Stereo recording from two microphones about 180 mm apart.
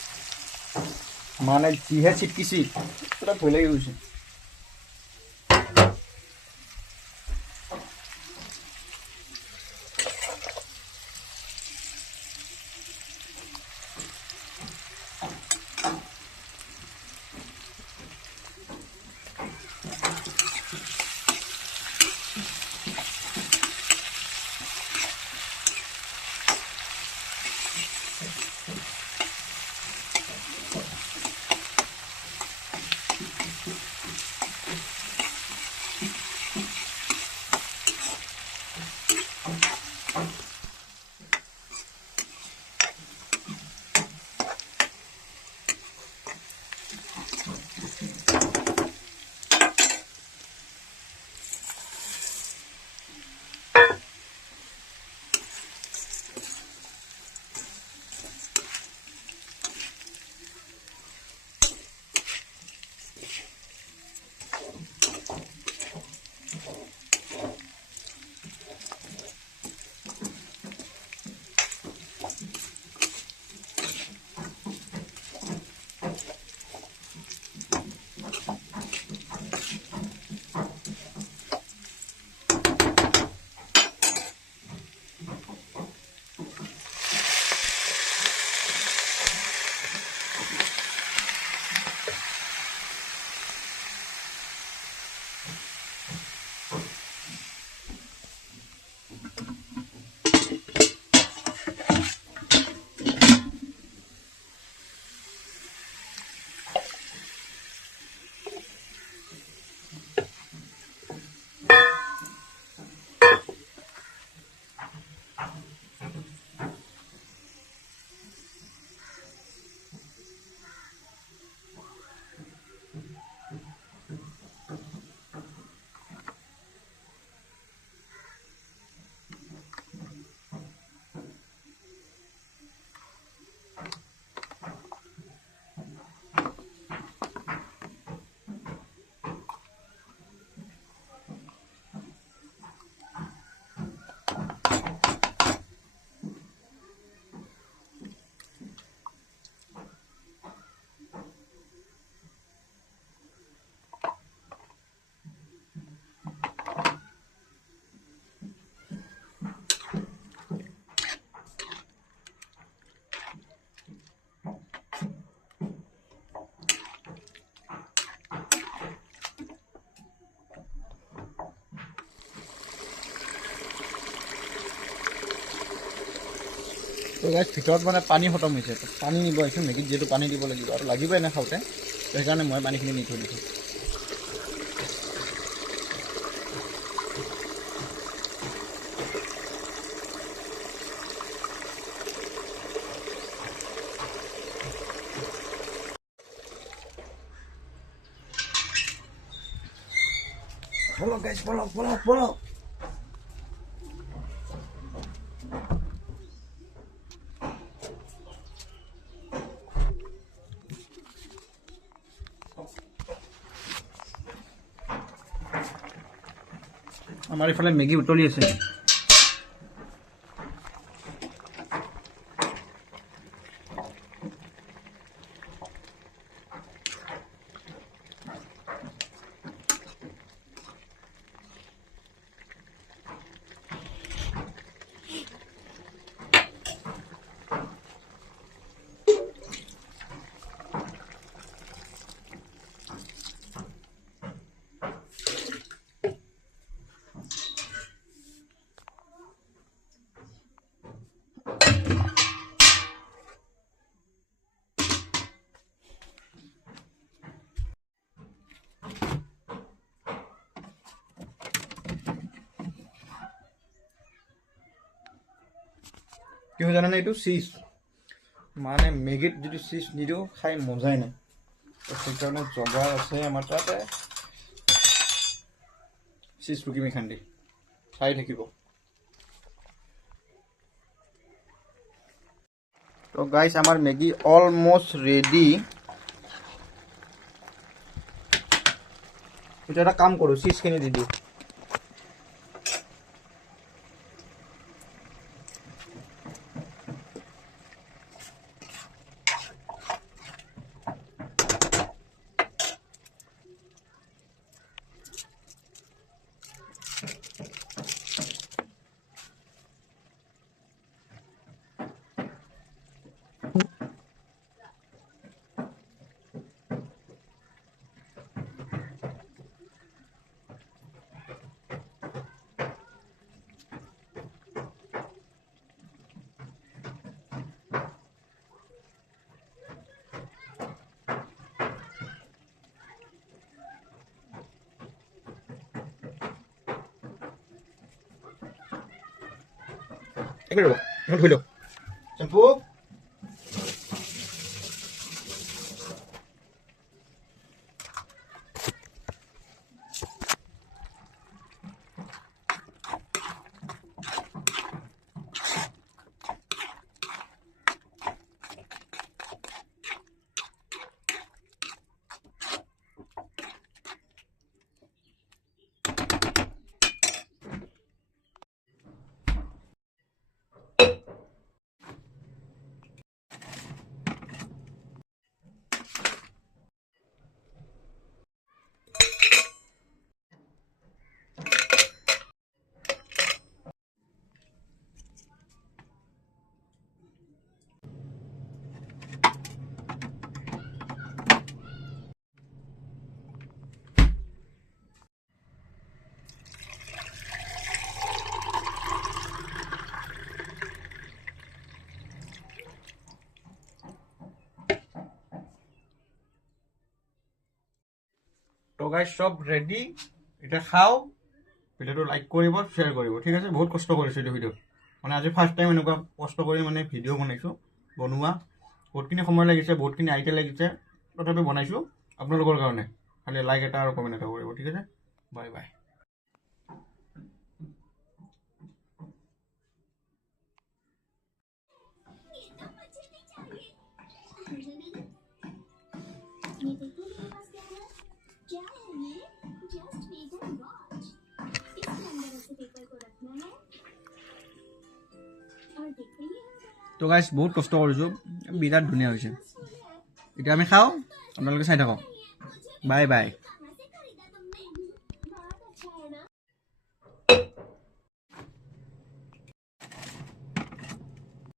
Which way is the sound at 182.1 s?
25° right (ahead or behind).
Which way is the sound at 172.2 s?
30° left (ahead or behind).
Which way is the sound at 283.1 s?
15° right (ahead or behind).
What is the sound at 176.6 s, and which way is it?
Water, 45° left (ahead or behind).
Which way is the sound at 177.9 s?
20° right (ahead or behind).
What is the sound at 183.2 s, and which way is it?
Water, 65° left (ahead or behind).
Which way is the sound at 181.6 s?
65° left (ahead or behind).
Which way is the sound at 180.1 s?
25° right (ahead or behind).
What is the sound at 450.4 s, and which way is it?
Speech, 20° right (ahead or behind).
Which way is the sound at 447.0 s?
20° right (ahead or behind).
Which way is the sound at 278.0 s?
20° right (ahead or behind).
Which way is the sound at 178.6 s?
65° left (ahead or behind).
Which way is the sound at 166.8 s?
10° right (ahead or behind).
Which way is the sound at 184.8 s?
20° left (ahead or behind).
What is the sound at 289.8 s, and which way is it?
Speech, 20° right (ahead or behind).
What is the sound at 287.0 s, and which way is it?
Boiling, 15° right (ahead or behind).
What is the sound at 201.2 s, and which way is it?
Speech, 10° right (ahead or behind).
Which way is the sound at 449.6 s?
25° right (ahead or behind).